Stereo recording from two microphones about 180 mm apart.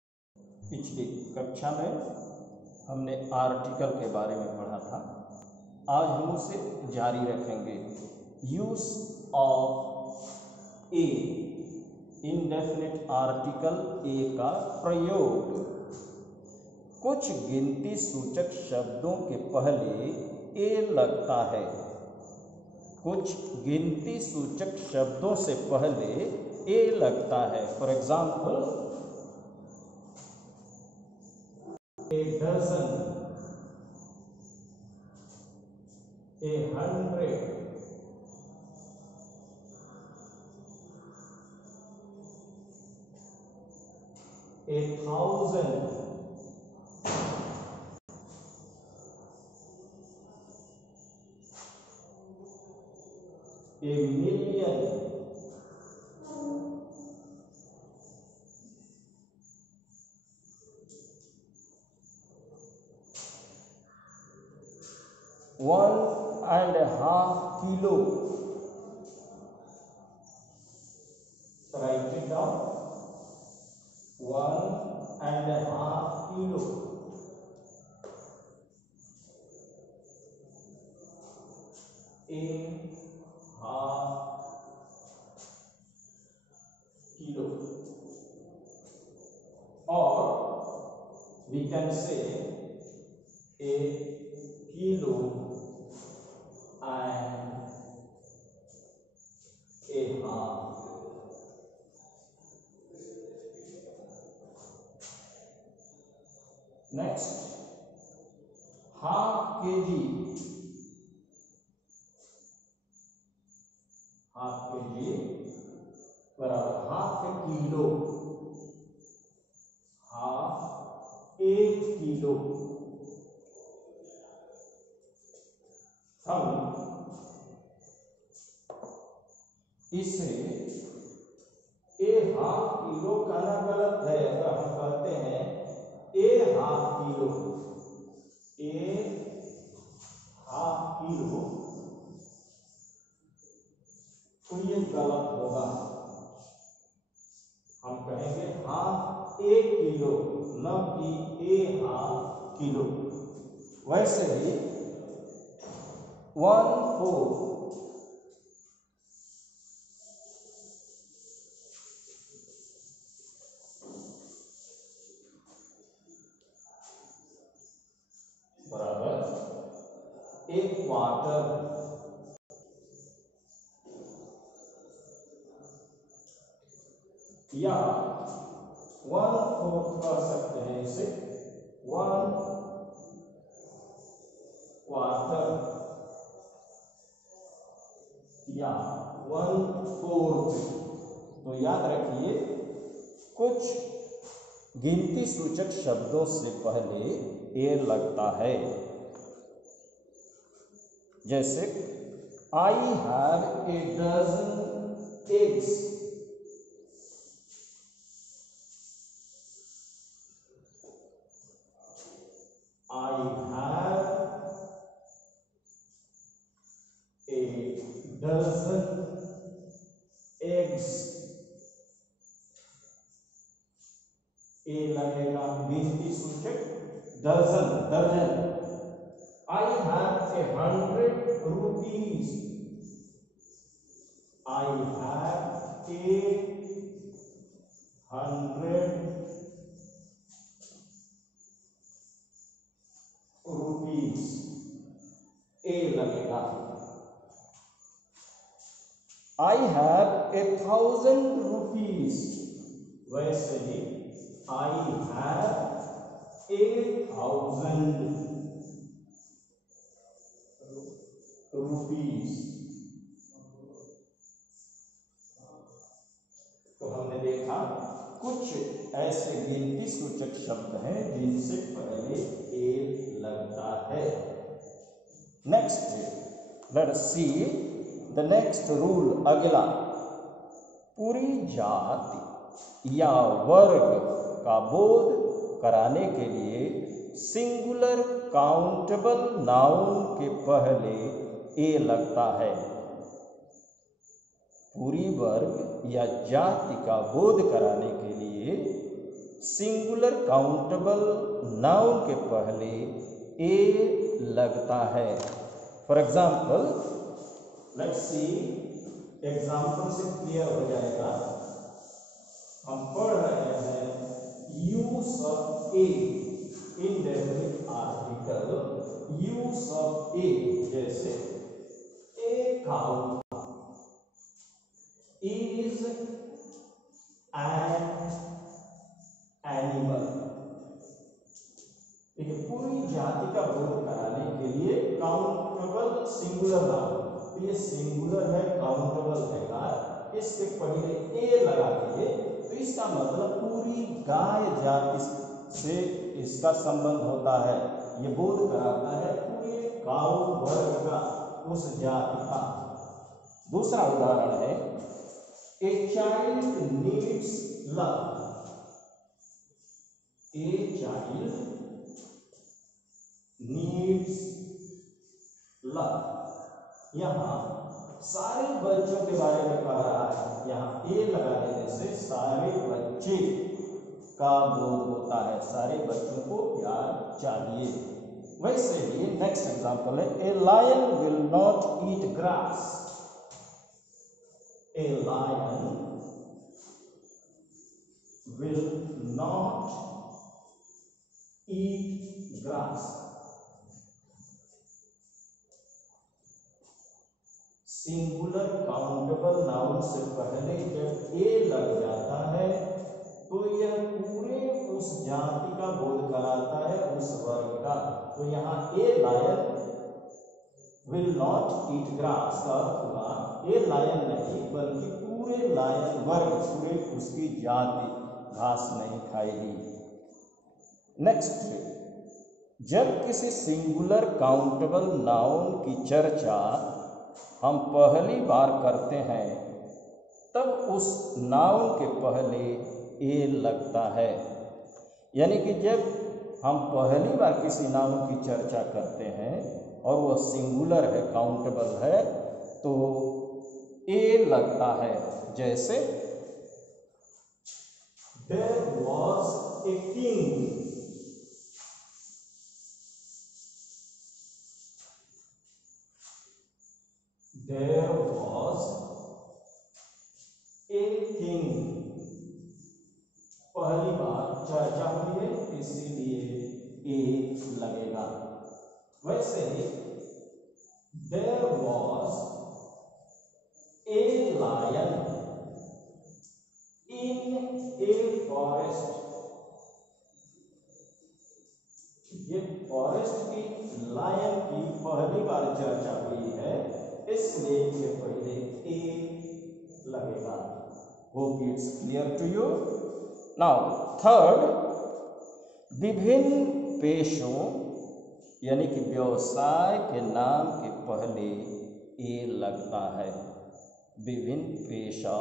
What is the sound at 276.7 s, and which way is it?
A man's voice, 10° right (ahead or behind).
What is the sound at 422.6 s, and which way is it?
A man's voice, 20° right (ahead or behind).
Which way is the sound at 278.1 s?
20° right (ahead or behind).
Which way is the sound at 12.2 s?
10° right (ahead or behind).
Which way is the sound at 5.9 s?
10° right (ahead or behind).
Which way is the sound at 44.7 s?
10° right (ahead or behind).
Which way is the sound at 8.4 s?
5° right (ahead or behind).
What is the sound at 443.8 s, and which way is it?
A man's voice, 5° right (ahead or behind).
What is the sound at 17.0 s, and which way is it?
A man's voice, 10° right (ahead or behind).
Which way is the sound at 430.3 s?
10° right (ahead or behind).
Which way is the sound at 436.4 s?
10° right (ahead or behind).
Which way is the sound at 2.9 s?
Centre (ahead or behind).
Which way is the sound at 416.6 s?
15° right (ahead or behind).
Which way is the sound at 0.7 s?
5° right (ahead or behind).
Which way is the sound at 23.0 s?
Centre (ahead or behind).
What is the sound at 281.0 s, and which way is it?
A man's voice, 15° right (ahead or behind).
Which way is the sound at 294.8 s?
10° right (ahead or behind).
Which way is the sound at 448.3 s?
10° right (ahead or behind).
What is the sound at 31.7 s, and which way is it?
Music, centre (ahead or behind).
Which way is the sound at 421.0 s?
20° right (ahead or behind).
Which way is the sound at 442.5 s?
Centre (ahead or behind).